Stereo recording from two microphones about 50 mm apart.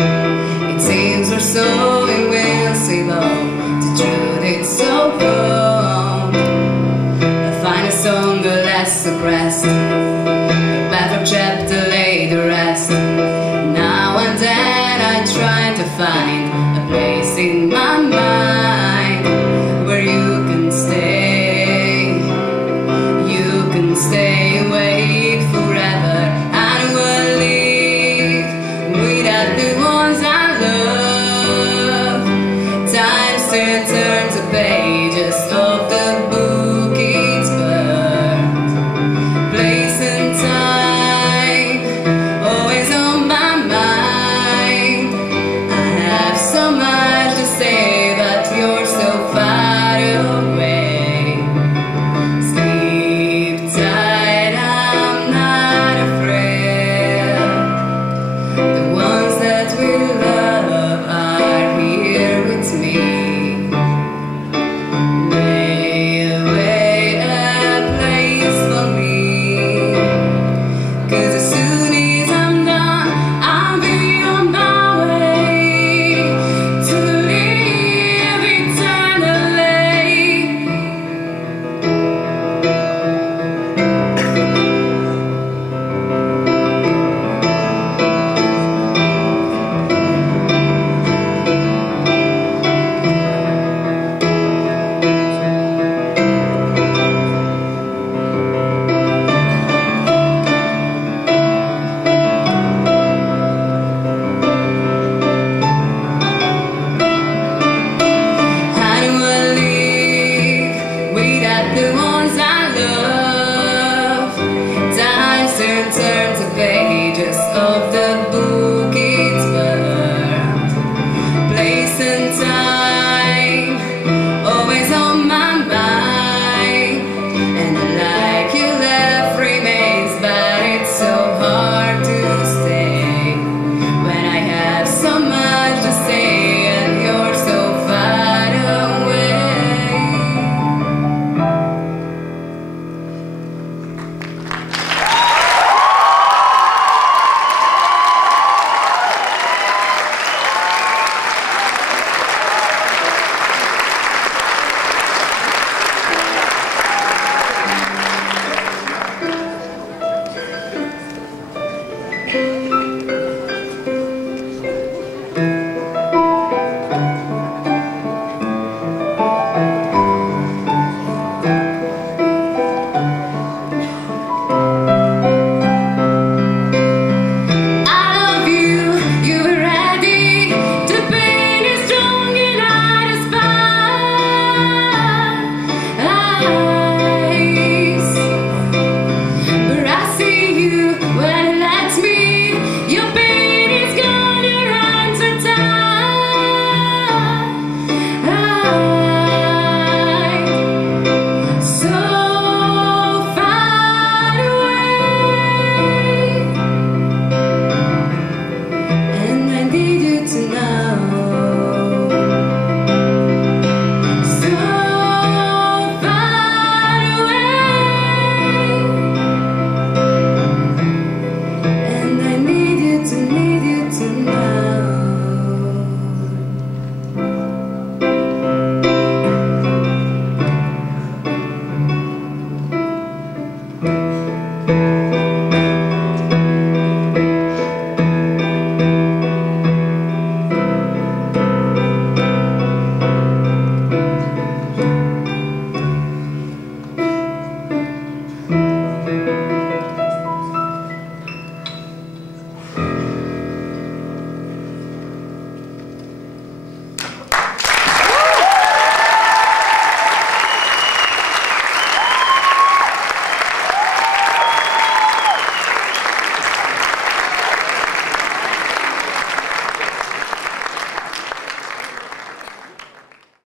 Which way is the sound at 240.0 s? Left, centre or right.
Centre.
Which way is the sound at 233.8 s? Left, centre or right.
Centre.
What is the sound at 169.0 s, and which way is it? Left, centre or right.
Music, right.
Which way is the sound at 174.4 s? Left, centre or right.
Right.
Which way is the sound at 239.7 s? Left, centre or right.
Centre.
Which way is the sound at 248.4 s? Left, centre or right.
Centre.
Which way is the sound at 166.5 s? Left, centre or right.
Right.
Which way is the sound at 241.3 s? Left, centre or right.
Centre.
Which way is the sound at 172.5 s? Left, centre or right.
Right.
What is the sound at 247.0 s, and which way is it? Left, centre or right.
Music, centre.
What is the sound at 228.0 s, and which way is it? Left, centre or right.
Music, right.